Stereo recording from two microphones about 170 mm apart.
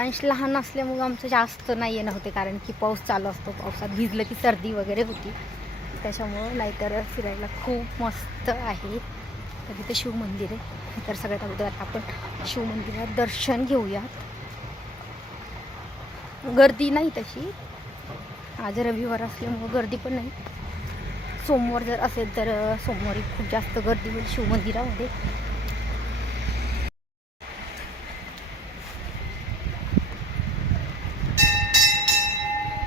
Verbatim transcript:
अंश लहान असल्यामुळं आमचं जास्त नाही येणं होते, कारण की पाऊस चालू असतो. पावसात भिजलं की सर्दी वगैरे होती, त्याच्यामुळं. नाहीतर फिरायला खूप मस्त आहे. तर तिथे शिव मंदिर आहे, तर सगळ्यात अगोदर आपण शिव मंदिरात दर्शन घेऊयात. गर्दी नाही तशी, आज रविवार असल्यामुळं गर्दी पण नाही. सोमवार जर असेल तर सोमवारी खूप जास्त गर्दी होईल शिव मंदिरामध्ये.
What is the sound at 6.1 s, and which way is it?
Speech, 15° left (ahead or behind).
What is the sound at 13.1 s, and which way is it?
Speech, 5° left (ahead or behind).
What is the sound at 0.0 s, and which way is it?
Speech, 10° left (ahead or behind).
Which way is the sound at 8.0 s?
Centre (ahead or behind).